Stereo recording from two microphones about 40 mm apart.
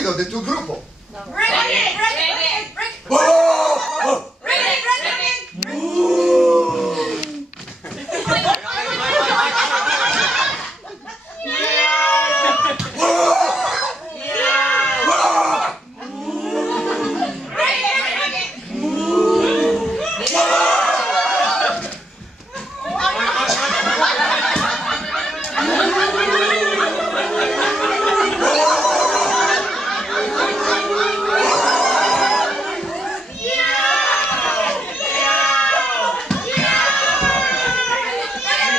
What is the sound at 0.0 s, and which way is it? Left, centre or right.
Speech, centre.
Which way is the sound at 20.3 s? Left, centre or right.
Centre.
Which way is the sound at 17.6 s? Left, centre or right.
Centre.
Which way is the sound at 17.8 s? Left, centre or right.
Centre.